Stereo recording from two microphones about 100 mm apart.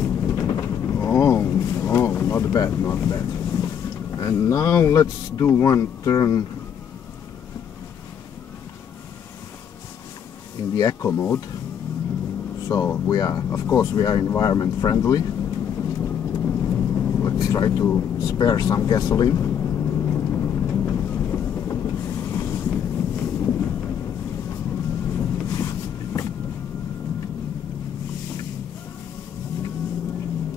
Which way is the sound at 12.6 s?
35° left (ahead or behind).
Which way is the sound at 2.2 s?
35° left (ahead or behind).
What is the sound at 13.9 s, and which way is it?
Speech, 35° left (ahead or behind).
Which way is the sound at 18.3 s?
40° left (ahead or behind).